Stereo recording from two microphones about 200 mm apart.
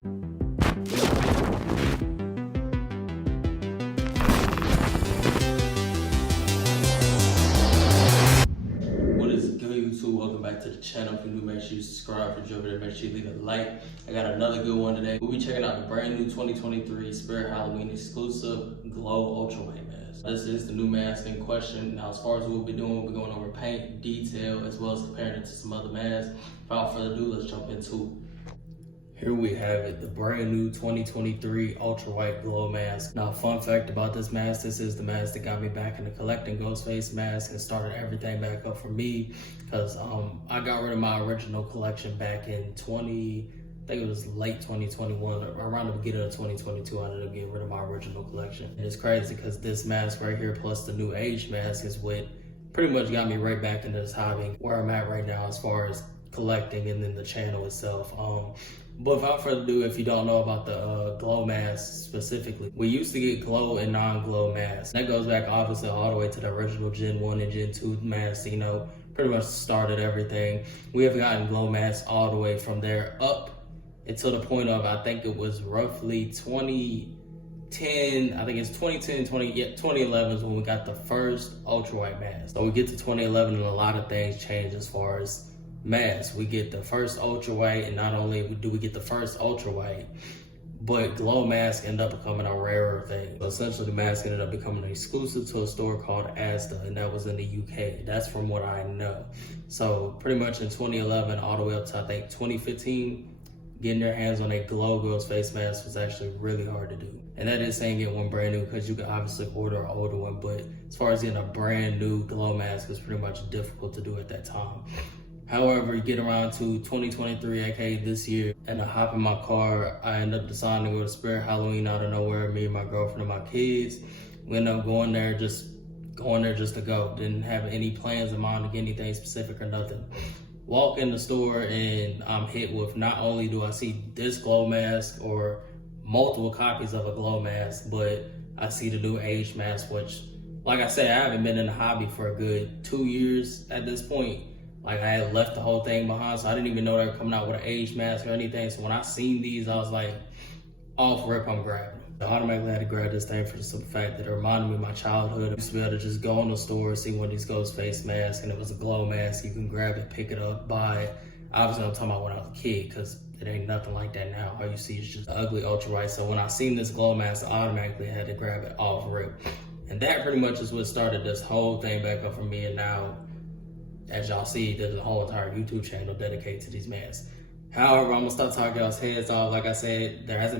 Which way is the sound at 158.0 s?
50° right (ahead or behind).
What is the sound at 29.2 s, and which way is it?
Speech, 45° right (ahead or behind).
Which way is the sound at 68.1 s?
50° right (ahead or behind).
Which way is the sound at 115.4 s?
50° right (ahead or behind).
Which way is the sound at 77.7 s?
50° right (ahead or behind).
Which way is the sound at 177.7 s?
50° right (ahead or behind).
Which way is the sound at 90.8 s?
50° right (ahead or behind).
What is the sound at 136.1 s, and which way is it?
A man's voice, 50° right (ahead or behind).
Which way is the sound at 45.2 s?
50° right (ahead or behind).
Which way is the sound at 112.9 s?
50° right (ahead or behind).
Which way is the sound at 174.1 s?
50° right (ahead or behind).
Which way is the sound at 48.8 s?
50° right (ahead or behind).